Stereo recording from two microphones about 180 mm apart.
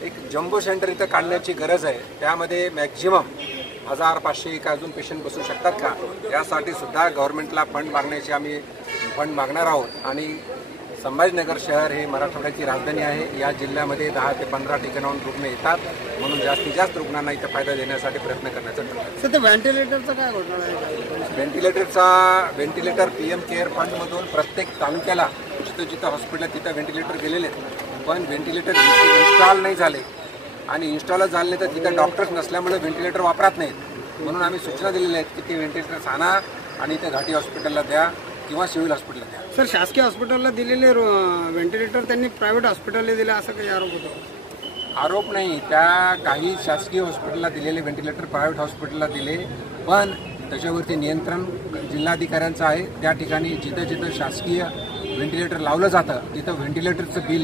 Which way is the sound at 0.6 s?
25° left (ahead or behind).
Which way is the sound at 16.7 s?
5° left (ahead or behind).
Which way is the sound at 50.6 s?
25° left (ahead or behind).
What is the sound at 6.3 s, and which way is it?
Speech, 5° left (ahead or behind).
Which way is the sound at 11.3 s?
30° left (ahead or behind).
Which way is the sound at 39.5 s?
65° right (ahead or behind).